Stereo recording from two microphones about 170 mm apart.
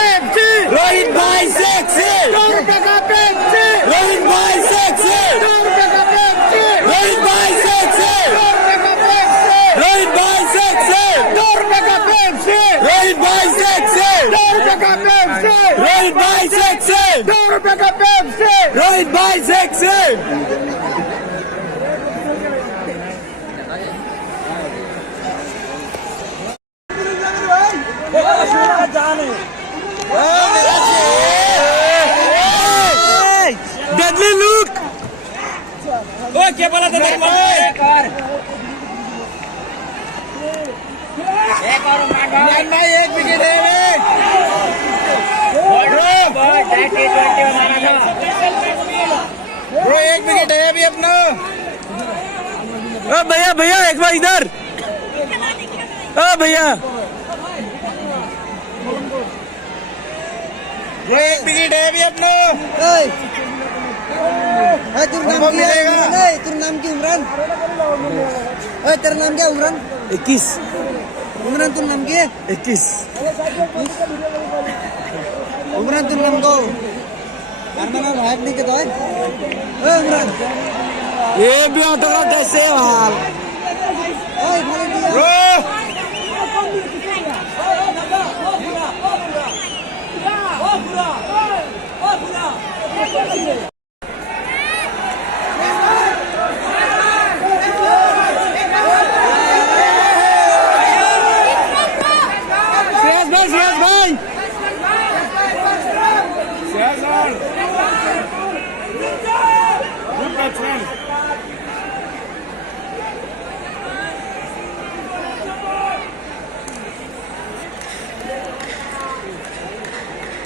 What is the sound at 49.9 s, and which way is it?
A man's voice, 60° left (ahead or behind).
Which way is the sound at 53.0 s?
10° left (ahead or behind).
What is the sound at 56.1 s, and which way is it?
A man's voice, 10° left (ahead or behind).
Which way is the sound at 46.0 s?
55° left (ahead or behind).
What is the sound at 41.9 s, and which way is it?
Speech, 60° left (ahead or behind).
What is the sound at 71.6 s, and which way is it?
A man's voice, 50° right (ahead or behind).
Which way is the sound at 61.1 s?
55° left (ahead or behind).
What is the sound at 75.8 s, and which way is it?
A man's voice, 50° right (ahead or behind).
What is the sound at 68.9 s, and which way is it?
Speech, 30° right (ahead or behind).